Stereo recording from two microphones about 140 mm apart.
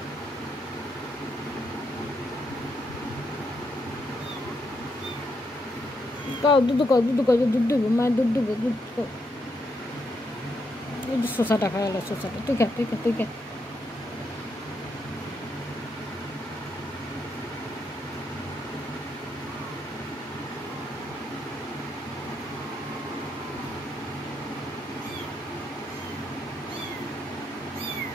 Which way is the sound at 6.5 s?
25° left (ahead or behind).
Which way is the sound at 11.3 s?
15° left (ahead or behind).